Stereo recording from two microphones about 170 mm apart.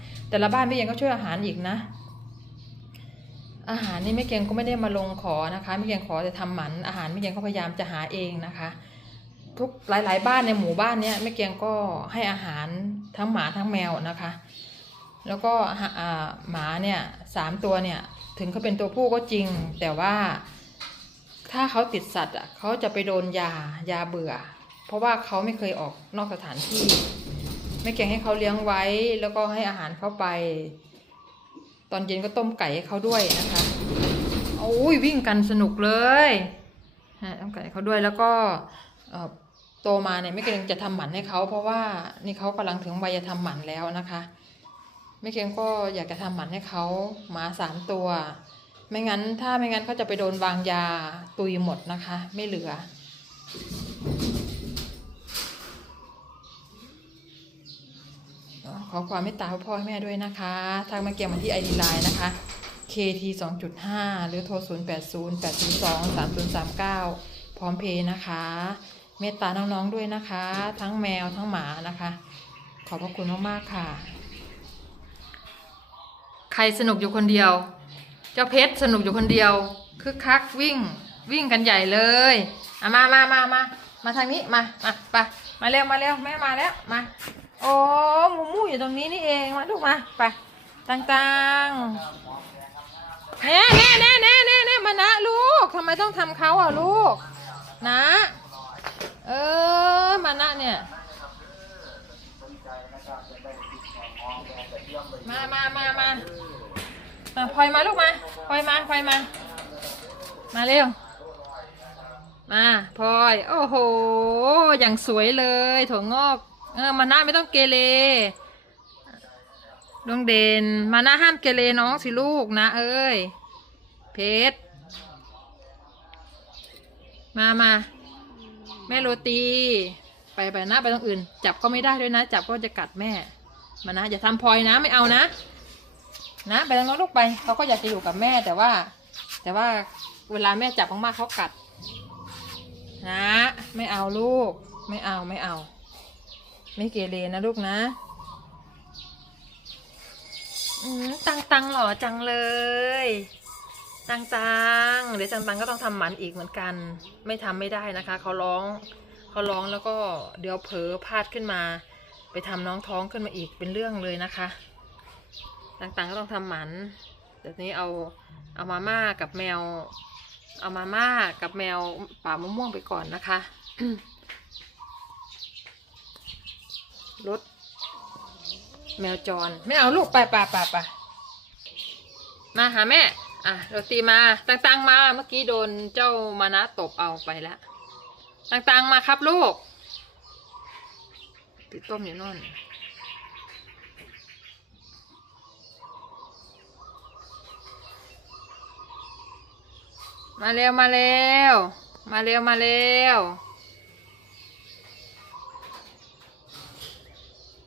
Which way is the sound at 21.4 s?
Centre (ahead or behind).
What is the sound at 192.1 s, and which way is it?
Speech, 25° right (ahead or behind).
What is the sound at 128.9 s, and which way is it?
Speech, 15° right (ahead or behind).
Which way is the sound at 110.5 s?
10° right (ahead or behind).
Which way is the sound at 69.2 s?
Centre (ahead or behind).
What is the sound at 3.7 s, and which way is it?
A woman's voice, centre (ahead or behind).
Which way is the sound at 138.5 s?
20° right (ahead or behind).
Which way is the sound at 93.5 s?
5° left (ahead or behind).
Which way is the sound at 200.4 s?
10° right (ahead or behind).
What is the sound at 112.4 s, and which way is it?
Speech, 15° right (ahead or behind).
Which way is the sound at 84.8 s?
Centre (ahead or behind).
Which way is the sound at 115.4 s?
15° right (ahead or behind).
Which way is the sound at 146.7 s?
5° right (ahead or behind).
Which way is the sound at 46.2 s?
Centre (ahead or behind).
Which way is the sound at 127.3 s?
15° right (ahead or behind).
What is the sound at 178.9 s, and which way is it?
Speech, 25° right (ahead or behind).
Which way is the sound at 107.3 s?
10° right (ahead or behind).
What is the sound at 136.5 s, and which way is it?
Speech, 15° right (ahead or behind).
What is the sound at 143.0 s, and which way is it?
Speech, centre (ahead or behind).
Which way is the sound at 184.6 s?
10° right (ahead or behind).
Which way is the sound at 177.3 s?
20° right (ahead or behind).